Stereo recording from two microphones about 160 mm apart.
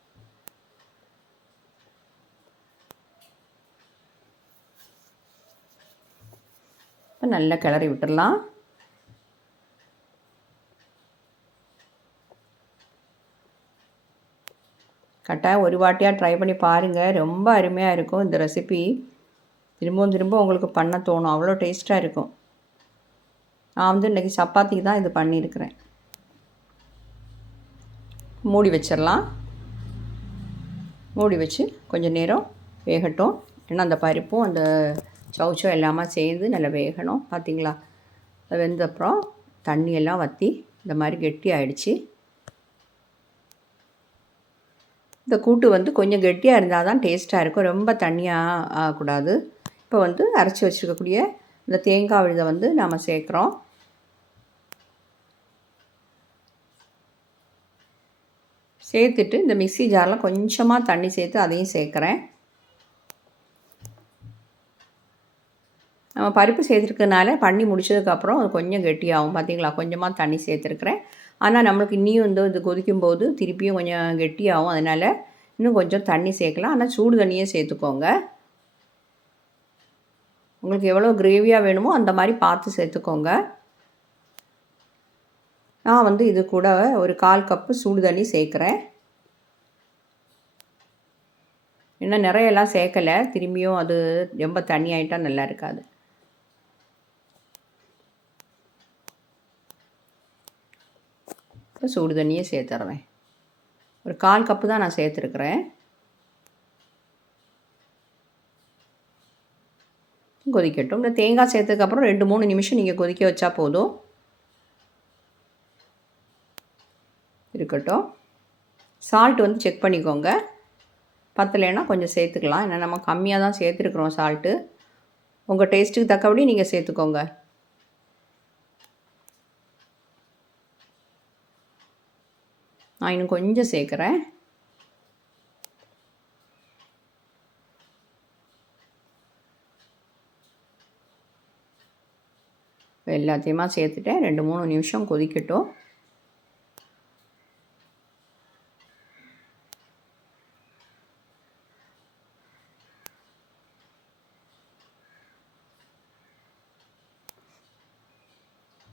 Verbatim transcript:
இப்போ நல்லா கிளறி விட்டுடலாம். கட்டாயம் ஒரு வாட்டியாக ட்ரை பண்ணி பாருங்கள். ரொம்ப அருமையாக இருக்கும் இந்த ரெசிபி. திரும்பவும் திரும்ப உங்களுக்கு பண்ண தோணும், அவ்வளோ டேஸ்ட்டாக இருக்கும். நான் வந்து இன்றைக்கி சப்பாத்திக்கு தான் இது பண்ணியிருக்கிறேன். மூடி வச்சிடலாம். மூடி வச்சு கொஞ்சம் நேரம் வேகட்டும். ஏன்னா அந்த பருப்பும் அந்த சவுச்சோ எல்லாமே சேர்ந்து நல்லா வேகணும். பார்த்திங்களா, அது வெந்தப்புறம் தண்ணியெல்லாம் வற்றி இந்த மாதிரி கெட்டி ஆகிடுச்சு. இந்த கூட்டு வந்து கொஞ்சம் கெட்டியாக இருந்தால் தான் டேஸ்ட்டாக இருக்கும், ரொம்ப தண்ணியாக ஆகக்கூடாது. இப்போ வந்து அரைச்சி வச்சுருக்கக்கூடிய இந்த தேங்காய் விழுதை வந்து நாம் சேர்க்குறோம். சேர்த்துட்டு இந்த மிக்ஸி ஜாரில் கொஞ்சமாக தண்ணி சேர்த்து அதையும் சேர்க்குறேன். நம்ம பருப்பு சேர்த்துருக்கனால பண்ணி முடிச்சதுக்கப்புறம் அது கொஞ்சம் கெட்டியாகும். பார்த்திங்களா, கொஞ்சமாக தண்ணி சேர்த்துருக்குறேன். ஆனால் நம்மளுக்கு இன்னும் வந்து இது கொதிக்கும்போது திருப்பியும் கொஞ்சம் கெட்டியாகும். அதனால் இன்னும் கொஞ்சம் தண்ணி சேர்க்கலாம். ஆனால் சூடு தண்ணியே சேர்த்துக்கோங்க. உங்களுக்கு எவ்வளோ கிரேவியாக வேணுமோ அந்த மாதிரி பார்த்து சேர்த்துக்கோங்க. நான் வந்து இது கூட ஒரு கால் கப்பு சூடு தண்ணி சேர்க்குறேன். இன்னும் நிறையெல்லாம் சேர்க்கலை, திரும்பியும் அது ரொம்ப தண்ணி ஆகிட்டால் நல்லா இருக்காது. இப்போ சூடு தண்ணியே சேர்த்துறேன். ஒரு கால் கப்பு தான் நான் சேர்த்துருக்குறேன். கொதிக்கட்டும். இந்த தேங்காய் சேர்த்ததுக்கப்புறம் ரெண்டு மூணு நிமிஷம் நீங்கள் கொதிக்க வச்சா போதும். இருக்கட்டும். சால்ட் வந்து செக் பண்ணிக்கோங்க. பத்தலைன்னா கொஞ்சம் சேர்த்துக்கலாம். ஏன்னா நம்ம கம்மியாக தான் சேர்த்துருக்குறோம் சால்ட்டு. உங்கள் டேஸ்ட்டுக்கு தக்கபடி நீங்கள் சேர்த்துக்கோங்க. நான் இன்னும் கொஞ்சம் சேர்க்குறேன். எல்லாத்தையுமா சேர்த்துட்டேன். ரெண்டு மூணு நிமிஷம் கொதிக்கட்டும்.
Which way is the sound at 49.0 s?
15° right (ahead or behind).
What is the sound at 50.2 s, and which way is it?
A woman's voice, 15° right (ahead or behind).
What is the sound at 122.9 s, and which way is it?
Speech, centre (ahead or behind).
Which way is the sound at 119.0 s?
10° right (ahead or behind).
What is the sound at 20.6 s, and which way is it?
Speech, centre (ahead or behind).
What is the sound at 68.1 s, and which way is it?
Speech, 10° right (ahead or behind).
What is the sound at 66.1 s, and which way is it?
Speech, 10° right (ahead or behind).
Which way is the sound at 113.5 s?
Centre (ahead or behind).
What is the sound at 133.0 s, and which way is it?
Speech, 5° right (ahead or behind).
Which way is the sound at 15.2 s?
5° right (ahead or behind).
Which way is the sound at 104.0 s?
5° right (ahead or behind).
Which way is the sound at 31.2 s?
Centre (ahead or behind).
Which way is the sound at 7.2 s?
10° right (ahead or behind).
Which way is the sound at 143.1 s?
5° right (ahead or behind).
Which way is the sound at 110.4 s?
5° right (ahead or behind).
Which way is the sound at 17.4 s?
5° right (ahead or behind).